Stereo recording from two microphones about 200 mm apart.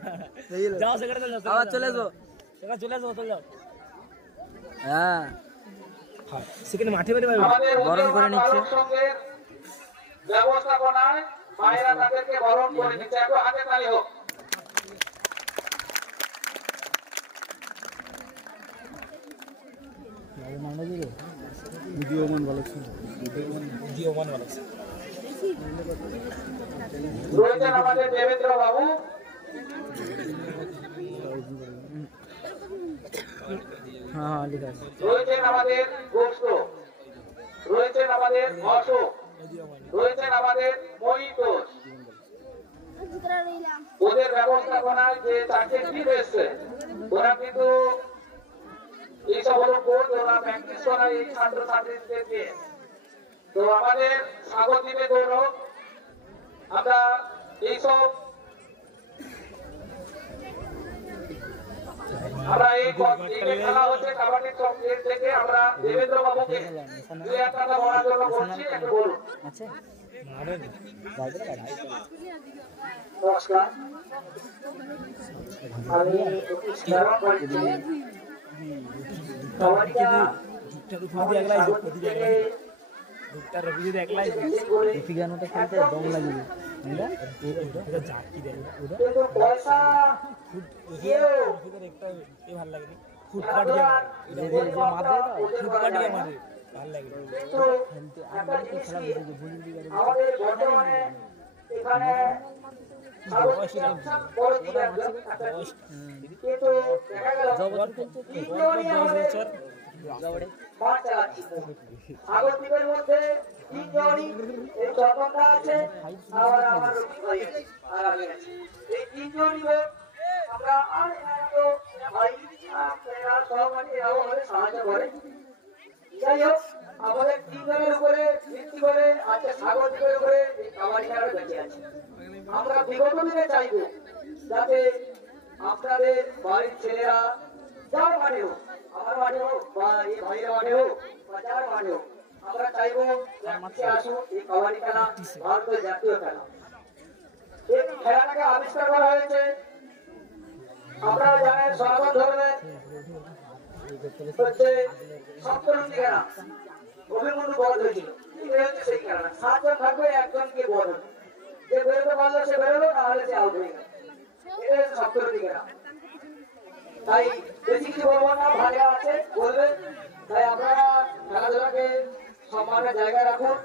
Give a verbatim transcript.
যাও সেখানে আবার চলে যাও সেখানে চলে যাও চলে যাও হ্যাঁ সেখানে মাঠে বেরিয়ে বরণ করে নিচ্ছে ব্যবস্থাপনায় মায়েরা তাদেরকে বরণ করে নিচ্ছে একটু হাতে তালি হোক ভিডিও মান ভালো ছিল ভিডিও মান ভালো ছিল রয়েছেন আমাদের দেবেন্দ্র বাবু হ্যাঁ লিখা আছে রয়েছেন আমাদের গোস্ত রয়েছেন আমাদের অশোক রয়েছেন আমাদের মহিতোষ ওদের ব্যবস্থাপনায় যে চারটে টিম এসছে ওরা কিন্তু এইসব হলো কোচ ওরা প্র্যাকটিস করায় এই ছাত্র ছাত্রীদেরকে তো আমাদের স্বাগত দিবে গৌরব আমরা এইসব আমরা এই খেলা হচ্ছে কাবাডি চক্রের থেকে আমরা দেবেন্দ্র বাবুকে দুই এক কথা বলার জন্য বলছি একটু বলুন নমস্কার আমি স্মরণ করছি খেলতে দম লাগিয়ে স্বাগতিকের মধ্যে তিনজনই এই চটনটা আছে আর আমার ভাই আর আমি আছি এই তিনজনই আমরা আর তো ভাই আপনারা সহপাঠী এরাও আমাদের সাহায্য করে যাই হোক আমাদের তিনজনের উপরে ভিত্তি করে আজকে স্বাগতিকের উপরে কাবাডি খেলা বেঁচে আছে আমরা বিগত দিনে চাইব যাতে আপনাদের বাড়ির ছেলেরা যার মাঠে হোক আমার মাঠে হোক বা এই ভাইয়ের মাঠে হোক বা যার মাঠে হোক আমরা চাইবো আসুন এই কাবাডি খেলা ভারতের জাতীয় খেলা এই খেলাটাকে আবিষ্কার করা হয়েছে আপনারা জানেন সনাতন ধর্মের হচ্ছে সপ্তরঞ্জি খেলা অভিমন্যু বধ হয়েছিল এটা হচ্ছে সেই খেলাটা সাতজন থাকবে একজনকে বধ হবে যে বেরোতে পারলো সে বেরোলো নাহলে সে আউট হয়ে গেল এটা হচ্ছে সপ্তরঞ্জি খেলা তাই বেশি কিছু বলবো না ভালো আছে বলবে তাই আপনারা খেলাধুলাকে সম্মানের জায়গায় রাখুন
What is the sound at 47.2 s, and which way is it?
Speech, 50° left (ahead or behind).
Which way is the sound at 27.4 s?
25° right (ahead or behind).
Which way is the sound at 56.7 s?
50° left (ahead or behind).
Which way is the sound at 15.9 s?
35° left (ahead or behind).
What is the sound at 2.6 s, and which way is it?
A man's voice, 35° right (ahead or behind).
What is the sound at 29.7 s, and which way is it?
Speech, 60° right (ahead or behind).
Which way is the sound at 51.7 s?
50° left (ahead or behind).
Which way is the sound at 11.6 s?
50° left (ahead or behind).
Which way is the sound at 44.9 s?
50° left (ahead or behind).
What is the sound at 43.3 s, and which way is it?
Speech, 50° right (ahead or behind).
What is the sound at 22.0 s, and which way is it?
Speech, 55° right (ahead or behind).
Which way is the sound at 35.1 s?
50° left (ahead or behind).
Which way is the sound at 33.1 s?
60° right (ahead or behind).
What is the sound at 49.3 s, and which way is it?
Speech, 50° left (ahead or behind).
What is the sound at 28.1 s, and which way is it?
A man's voice, 50° left (ahead or behind).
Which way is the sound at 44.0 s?
55° left (ahead or behind).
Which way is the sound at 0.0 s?
35° right (ahead or behind).